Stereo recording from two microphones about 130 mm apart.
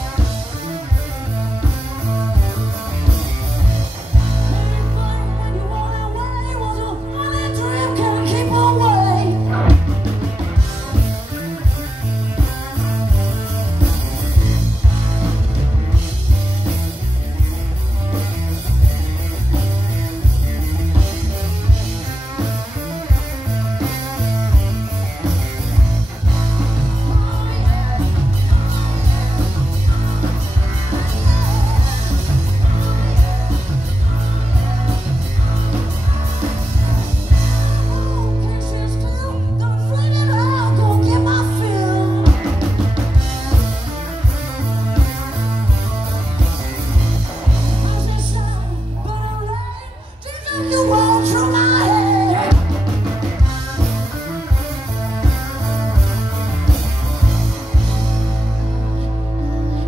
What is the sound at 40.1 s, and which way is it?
Music, 35° right (ahead or behind).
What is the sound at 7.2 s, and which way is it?
Music, 50° right (ahead or behind).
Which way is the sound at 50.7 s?
50° right (ahead or behind).